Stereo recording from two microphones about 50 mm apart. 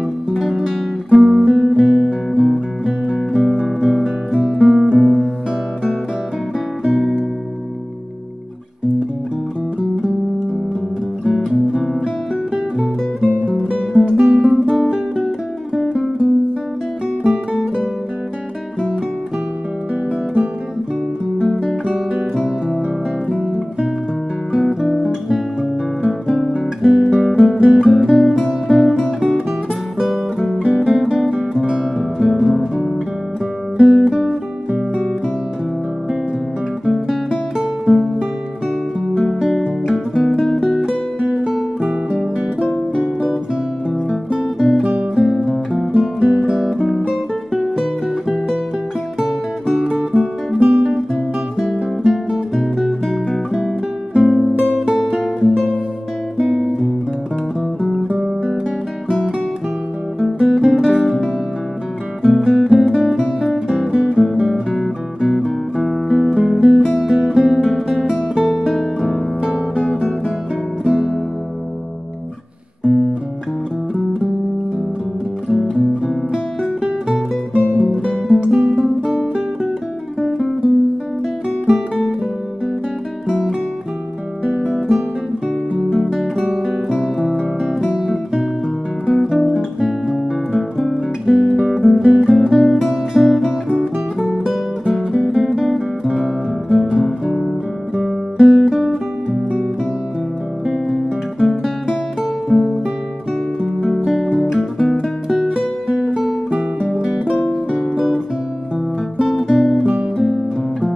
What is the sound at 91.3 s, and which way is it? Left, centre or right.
Music, centre.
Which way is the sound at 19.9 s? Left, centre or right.
Centre.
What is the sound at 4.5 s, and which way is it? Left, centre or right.
Music, centre.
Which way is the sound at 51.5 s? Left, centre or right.
Centre.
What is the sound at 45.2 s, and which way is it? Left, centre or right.
Music, centre.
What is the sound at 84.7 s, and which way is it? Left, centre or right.
Music, centre.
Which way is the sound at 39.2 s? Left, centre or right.
Centre.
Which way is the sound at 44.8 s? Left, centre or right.
Centre.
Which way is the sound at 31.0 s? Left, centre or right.
Centre.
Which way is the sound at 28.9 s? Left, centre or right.
Centre.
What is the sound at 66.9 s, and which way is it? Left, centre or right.
Music, centre.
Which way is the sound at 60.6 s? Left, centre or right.
Centre.